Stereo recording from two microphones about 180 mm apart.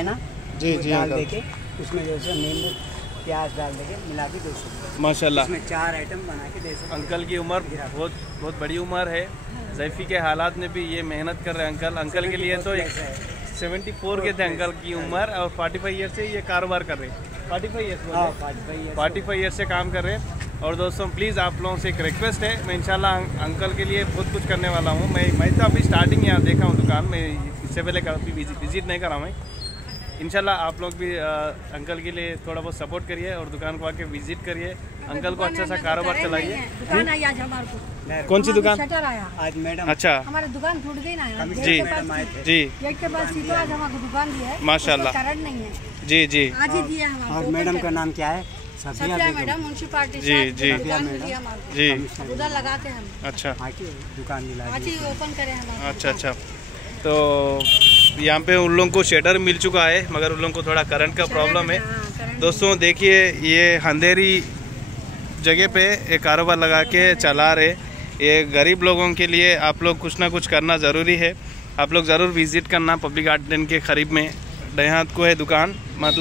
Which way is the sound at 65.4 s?
25° right (ahead or behind).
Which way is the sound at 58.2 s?
Centre (ahead or behind).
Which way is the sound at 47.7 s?
15° left (ahead or behind).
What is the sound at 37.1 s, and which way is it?
Speech, 90° right.